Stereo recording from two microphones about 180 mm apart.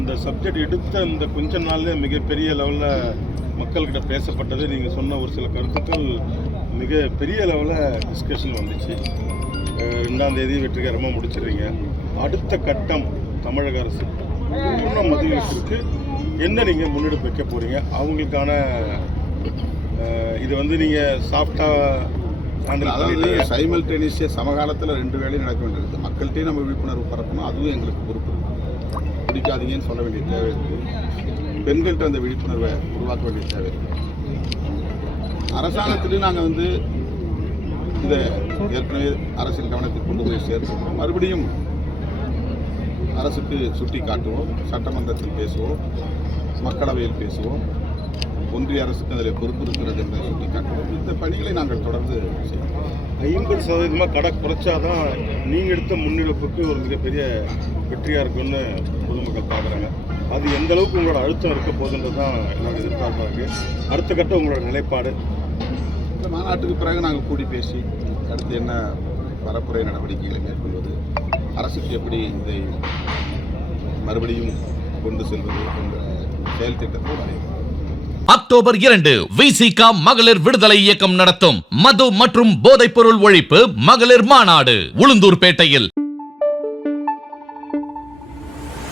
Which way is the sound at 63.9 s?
75° right (ahead or behind).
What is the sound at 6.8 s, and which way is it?
Speech, 75° right (ahead or behind).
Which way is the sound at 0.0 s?
80° right.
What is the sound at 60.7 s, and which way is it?
Speech, 75° right (ahead or behind).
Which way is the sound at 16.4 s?
90° right.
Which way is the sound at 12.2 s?
90° right.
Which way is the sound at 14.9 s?
90° right.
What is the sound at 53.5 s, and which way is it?
Speech, 90° right.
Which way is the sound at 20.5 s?
80° right.